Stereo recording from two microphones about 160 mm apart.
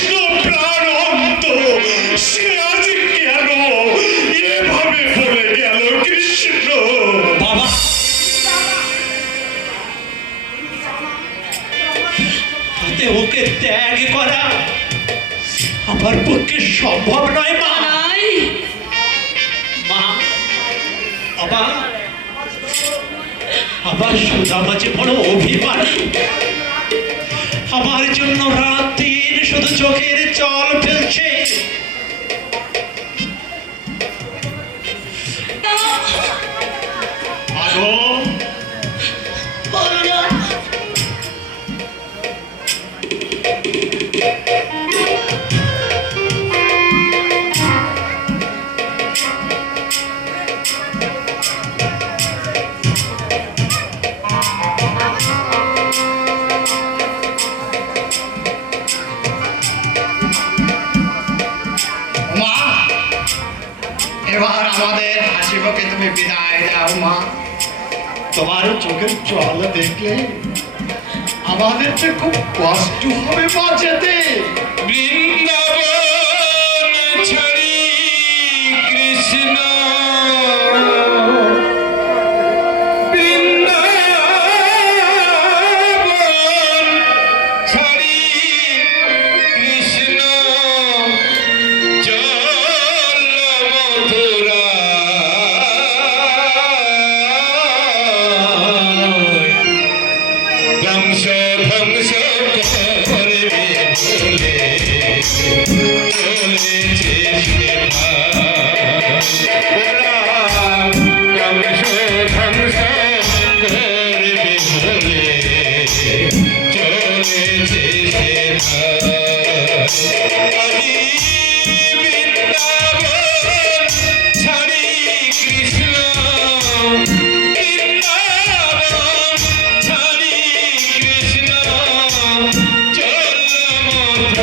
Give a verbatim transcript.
প্রাণান্ত সে আজ কেন এভাবে বলে গেল কৃষ্ণ? বাবা তাতে ওকে ত্যাগ করা আমার পক্ষে সম্ভব নয় মা। মা বাবা আবার সুদামা যে বড় অভিমানী, আমার জন্য রাত দিন শুধু চোখের জল ফেলছে। এবার আমাদের হাসিবকে তুমি বিদায় দাও মা। তোমার চোখের জল দেখলে আমাদের যে খুব কষ্ট হবে মা যেতে। বৃন্দাবন ছাড়ি কৃষ্ণ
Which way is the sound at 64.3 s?
65° left (ahead or behind).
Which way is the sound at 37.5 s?
55° left (ahead or behind).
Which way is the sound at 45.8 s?
55° left (ahead or behind).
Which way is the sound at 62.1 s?
65° left (ahead or behind).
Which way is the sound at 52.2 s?
65° left (ahead or behind).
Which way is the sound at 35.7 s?
55° left (ahead or behind).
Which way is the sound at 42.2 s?
55° left (ahead or behind).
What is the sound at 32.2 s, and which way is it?
Music, 60° left (ahead or behind).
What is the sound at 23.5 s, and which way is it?
A man's voice, 50° left (ahead or behind).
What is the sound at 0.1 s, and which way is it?
Music, 55° left (ahead or behind).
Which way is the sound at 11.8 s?
55° left (ahead or behind).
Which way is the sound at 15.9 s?
55° left (ahead or behind).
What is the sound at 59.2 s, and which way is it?
Music, 75° left (ahead or behind).